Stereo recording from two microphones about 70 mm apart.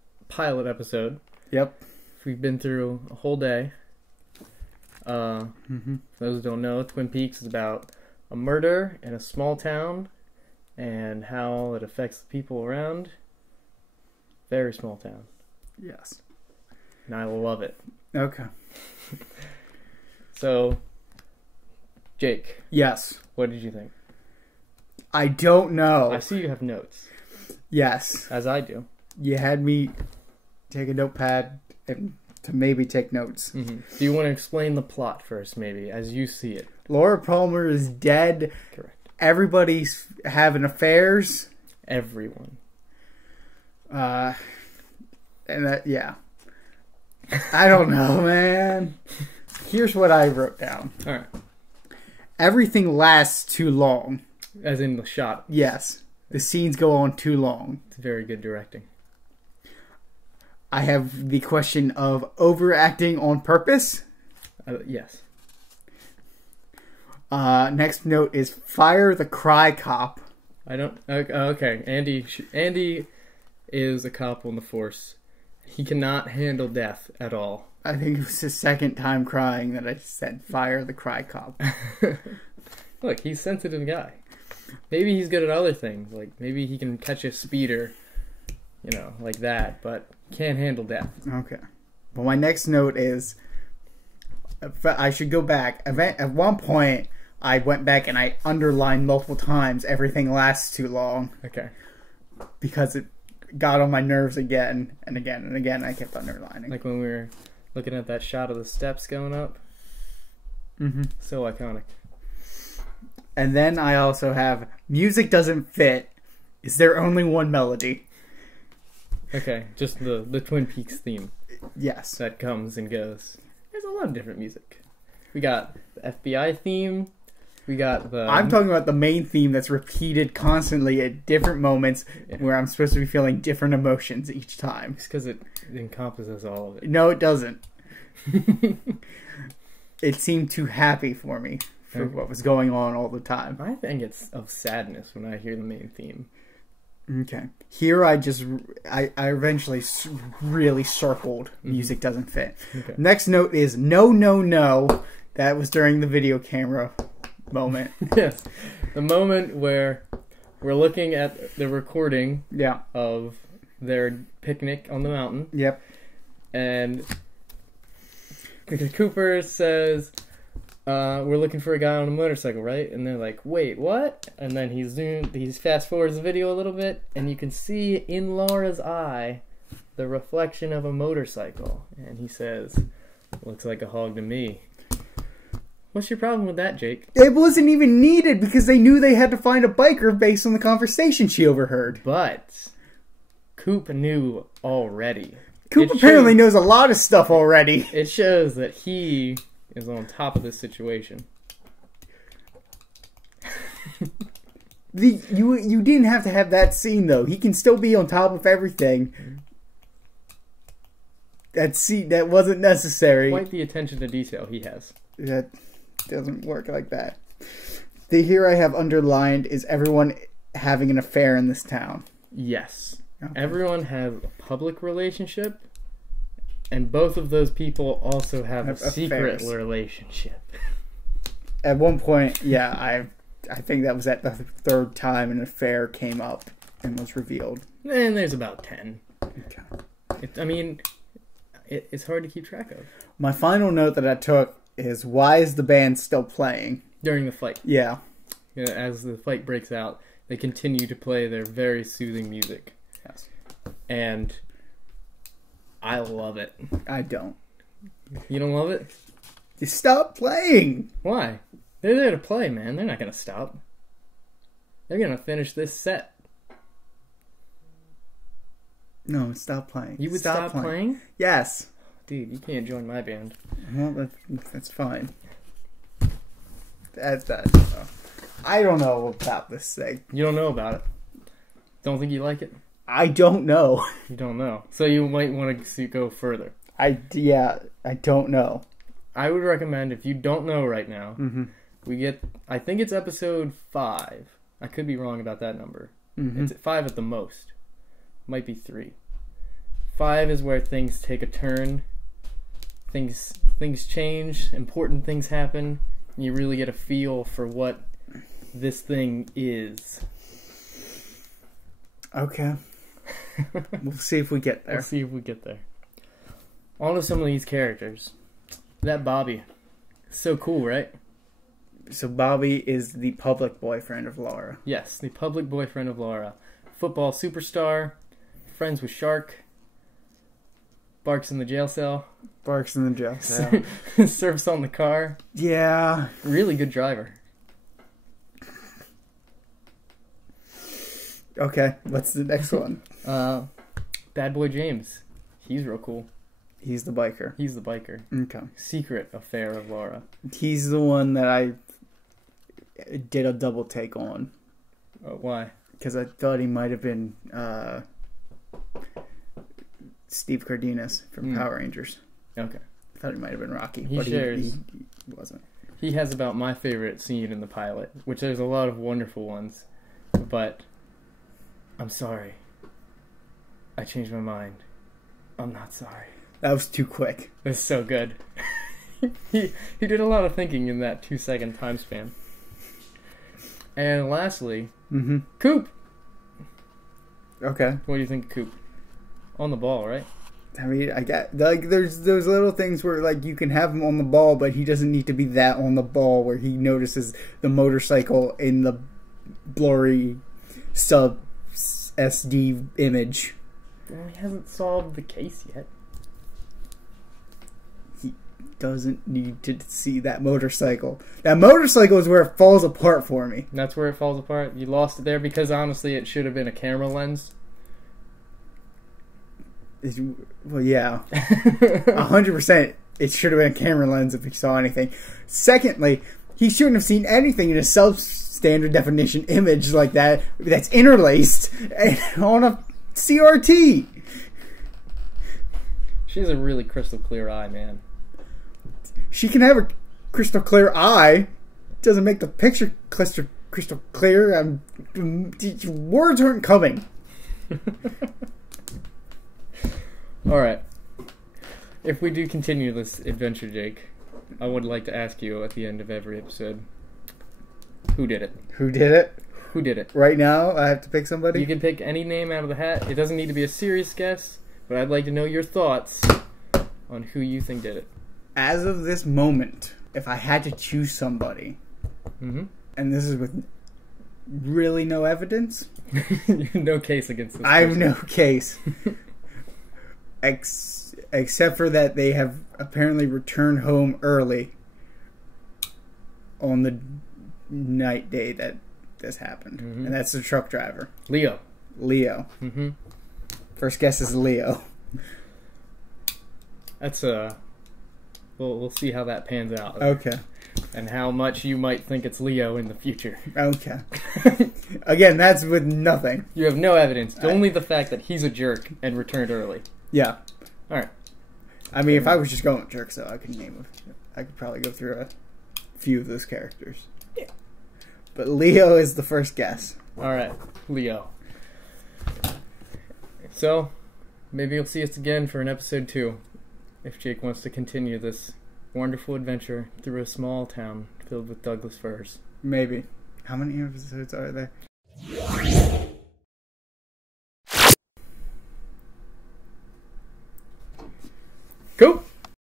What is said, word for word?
pilot episode. Yep. We've been through a whole day. Uh, mm-hmm. For those who don't know, Twin Peaks is about a murder in a small town and how it affects the people around. Very small town. Yes. And I love it. Okay. So, Jake. Yes. What did you think? I don't know. I see you have notes. Yes. As I do. You had me take a notepad and to maybe take notes. Mm-hmm. Do you want to explain the plot first, maybe, as you see it? Laura Palmer is dead. Correct. Everybody's having affairs. Everyone. Uh, and that, yeah. I don't know, man. Here's what I wrote down. All right. Everything lasts too long. As in the shot. Yes. The scenes go on too long. It's very good directing. I have the question of overacting on purpose. Uh, yes. Uh, next note is fire the cry cop. I don't... Okay. Andy, Andy is a cop on the force. He cannot handle death at all. I think it was his second time crying that I said fire the cry cop. Look, he's a sensitive guy. Maybe he's good at other things. Like, maybe he can catch a speeder, you know, like that, but can't handle death. Okay. Well, my next note is, I should go back. At one point, I went back and I underlined multiple times, everything lasts too long. Okay. Because it got on my nerves again and again and again. I kept underlining. Like when we were looking at that shot of the steps going up. Mm-hmm. So iconic. And then I also have, music doesn't fit. Is there only one melody? Okay, just the, the Twin Peaks theme. Yes. That comes and goes. There's a lot of different music. We got the F B I theme. We got the... I'm talking about the main theme that's repeated constantly at different moments yeah. where I'm supposed to be feeling different emotions each time. It's because it, it encompasses all of it. No, it doesn't. It seemed too happy for me. For what was going on all the time. I think it's of sadness when I hear the main theme. Okay. Here I just, I, I eventually really circled mm-hmm. music doesn't fit. Okay. Next note is no, no, no. That was during the video camera moment. Yes. The moment where we're looking at the recording yeah. of their picnic on the mountain. Yep. And Cooper says... Uh, we're looking for a guy on a motorcycle, right? And they're like, wait, what? And then he zoomed, he fast forwards the video a little bit, and you can see in Laura's eye the reflection of a motorcycle. And he says, looks like a hog to me. What's your problem with that, Jake? It wasn't even needed because they knew they had to find a biker based on the conversation she overheard. But Coop knew already. Coop it apparently shows, knows a lot of stuff already. It shows that he... is on top of this situation. the you you didn't have to have that scene though. He can still be on top of everything. That scene that wasn't necessary. Quite the attention to detail he has. That doesn't work like that. The here I have underlined is everyone having an affair in this town. Yes. Okay. Everyone has a public relationship. And both of those people also have, have a affairs. secret relationship. At one point, yeah, I I think that was at the third time an affair came up and was revealed. And there's about ten. Okay. It, I mean, it, it's hard to keep track of. My final note that I took is, why is the band still playing? During the fight. Yeah. You know, as the fight breaks out, they continue to play their very soothing music. Yes. And... I love it. I don't. You don't love it? Just stop playing. Why? They're there to play, man. They're not going to stop. They're going to finish this set. No, stop playing. You would stop, stop playing? playing? Yes. Dude, you can't join my band. Well, that, that's fine. That's that. I don't know about this thing. You don't know about it. Don't think you like it? I don't know. You don't know. So you might want to go further. I, yeah, I don't know. I would recommend, if you don't know right now, mm-hmm. we get, I think it's episode five. I could be wrong about that number. Mm-hmm. It's at five at the most. Might be three. Five is where things take a turn. Things things change. Important things happen. And you really get a feel for what this thing is. Okay. We'll see if we get there. We'll see if we get there. On to some of these characters. That Bobby. So cool, right? So Bobby is the public boyfriend of Laura. Yes, the public boyfriend of Laura. Football superstar. Friends with Shark. Barks in the jail cell. Barks in the jail cell. Surfs on the car. Yeah. Really good driver. Okay, what's the next one? uh, Bad Boy James. He's real cool. He's the biker. He's the biker. Okay. Secret affair of Laura. He's the one that I did a double take on. Uh, why? Because I thought he might have been uh, Steve Cardenas from mm. Power Rangers. Okay. I thought he might have been Rocky, he but shares, he, he, he wasn't. He has about my favorite scene in the pilot, which there's a lot of wonderful ones, but I'm sorry. I changed my mind. I'm not sorry. That was too quick. It was so good. he he did a lot of thinking in that two second time span. And lastly, mm-hmm. Coop. Okay. What do you think of Coop? On the ball, right? I mean, I get like there's those little things where like you can have him on the ball, but he doesn't need to be that on the ball where he notices the motorcycle in the blurry sub S D image. Well, he hasn't solved the case yet. He doesn't need to see that motorcycle. That motorcycle is where it falls apart for me. That's where it falls apart? You lost it there because honestly it should have been a camera lens. It's, well, yeah. A hundred percent it should have been a camera lens if he saw anything. Secondly, he shouldn't have seen anything in a substandard definition image like that that's interlaced on a C R T. She has a really crystal clear eye, man. She can have a crystal clear eye. It doesn't make the picture crystal crystal clear. I'm, words aren't coming. Alright. If we do continue this adventure, Jake, I would like to ask you at the end of every episode, who did it? Who did it? Who did it? Right now, I have to pick somebody? You can pick any name out of the hat. It doesn't need to be a serious guess, but I'd like to know your thoughts on who you think did it. As of this moment, if I had to choose somebody, mm-hmm. and this is with really no evidence. No case against this I person. have no case. Ex except for that they have apparently returned home early on the night day that this happened. Mm-hmm. And that's the truck driver. Leo. Leo. Mm-hmm. First guess is Leo. That's uh we'll we'll see how that pans out. Okay. And how much you might think it's Leo in the future. Okay. Again, that's with nothing. You have no evidence. I, only the fact that he's a jerk and returned early. Yeah. Alright. I mean, if I was just going with jerks, though, I could name them. I could probably go through a few of those characters. Yeah. But Leo is the first guess. Alright. Leo. So, maybe you'll see us again for an episode two. If Jake wants to continue this wonderful adventure through a small town filled with Douglas firs. Maybe. How many episodes are there? Cool.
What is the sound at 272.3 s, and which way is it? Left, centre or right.
Speech, right.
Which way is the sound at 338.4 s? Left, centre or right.
Left.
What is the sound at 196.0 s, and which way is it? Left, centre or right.
Speech, left.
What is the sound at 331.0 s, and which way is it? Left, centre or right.
Speech, right.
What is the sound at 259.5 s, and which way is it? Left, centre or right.
Speech, left.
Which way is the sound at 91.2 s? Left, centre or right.
Left.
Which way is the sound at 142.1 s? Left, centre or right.
Left.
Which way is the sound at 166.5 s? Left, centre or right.
Right.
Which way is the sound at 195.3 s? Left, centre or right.
Left.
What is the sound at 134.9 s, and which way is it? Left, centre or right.
Speech, right.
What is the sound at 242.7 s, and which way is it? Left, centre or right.
Speech, left.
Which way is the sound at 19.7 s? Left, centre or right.
Left.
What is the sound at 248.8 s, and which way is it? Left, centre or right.
Speech, right.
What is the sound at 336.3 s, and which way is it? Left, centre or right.
Speech, right.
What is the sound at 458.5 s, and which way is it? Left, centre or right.
Speech, left.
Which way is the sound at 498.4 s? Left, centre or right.
Right.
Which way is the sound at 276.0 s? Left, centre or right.
Left.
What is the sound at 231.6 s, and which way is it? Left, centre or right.
Speech, left.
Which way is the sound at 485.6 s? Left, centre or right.
Left.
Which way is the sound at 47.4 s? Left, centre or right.
Left.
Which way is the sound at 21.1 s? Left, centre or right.
Right.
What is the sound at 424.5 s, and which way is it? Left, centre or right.
Speech, left.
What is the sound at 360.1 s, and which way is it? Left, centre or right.
Speech, left.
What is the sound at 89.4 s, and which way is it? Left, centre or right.
Speech, right.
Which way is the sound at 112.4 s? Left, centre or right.
Left.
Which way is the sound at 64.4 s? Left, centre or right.
Right.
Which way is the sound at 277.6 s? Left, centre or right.
Left.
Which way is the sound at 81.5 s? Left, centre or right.
Right.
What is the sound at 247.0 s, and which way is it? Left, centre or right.
Speech, right.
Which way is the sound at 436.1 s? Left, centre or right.
Right.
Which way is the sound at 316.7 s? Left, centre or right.
Right.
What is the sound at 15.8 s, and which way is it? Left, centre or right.
Speech, left.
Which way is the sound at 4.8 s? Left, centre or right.
Right.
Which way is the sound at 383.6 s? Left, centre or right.
Right.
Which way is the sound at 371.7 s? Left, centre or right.
Right.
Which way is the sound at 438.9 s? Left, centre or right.
Left.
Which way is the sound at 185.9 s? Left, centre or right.
Right.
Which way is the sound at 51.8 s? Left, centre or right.
Left.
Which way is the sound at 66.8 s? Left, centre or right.
Left.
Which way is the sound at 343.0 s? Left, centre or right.
Right.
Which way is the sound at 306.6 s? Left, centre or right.
Right.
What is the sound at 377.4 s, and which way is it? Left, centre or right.
Speech, right.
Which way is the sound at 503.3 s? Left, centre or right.
Left.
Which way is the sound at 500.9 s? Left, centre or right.
Right.